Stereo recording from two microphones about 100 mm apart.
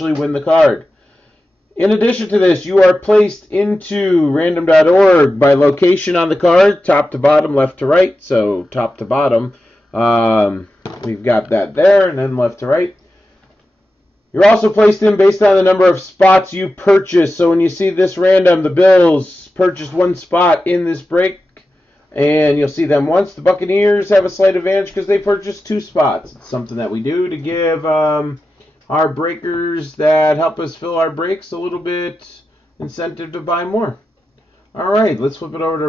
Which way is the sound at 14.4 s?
10° left (ahead or behind).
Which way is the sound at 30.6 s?
45° left (ahead or behind).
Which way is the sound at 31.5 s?
30° left (ahead or behind).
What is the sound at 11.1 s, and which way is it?
Speech, 20° left (ahead or behind).